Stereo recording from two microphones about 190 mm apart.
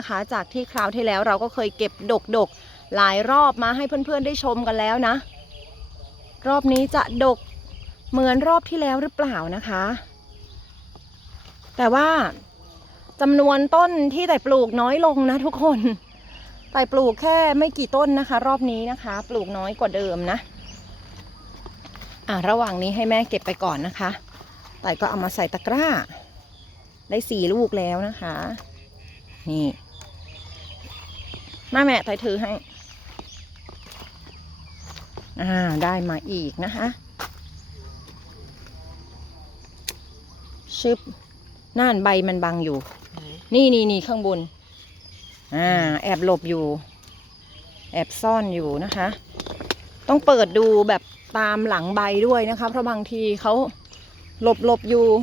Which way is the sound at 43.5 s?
25° left (ahead or behind).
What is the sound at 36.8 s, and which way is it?
Cricket, 15° left (ahead or behind).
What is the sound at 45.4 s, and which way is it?
Speech, 15° left (ahead or behind).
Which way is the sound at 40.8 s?
20° left (ahead or behind).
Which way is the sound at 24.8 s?
15° left (ahead or behind).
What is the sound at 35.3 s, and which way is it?
Speech, 10° left (ahead or behind).